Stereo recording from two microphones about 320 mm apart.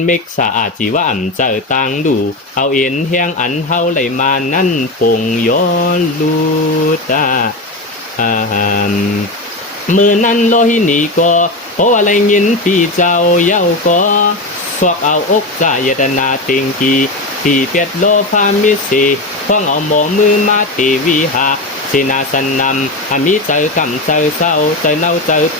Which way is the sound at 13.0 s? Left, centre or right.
Left.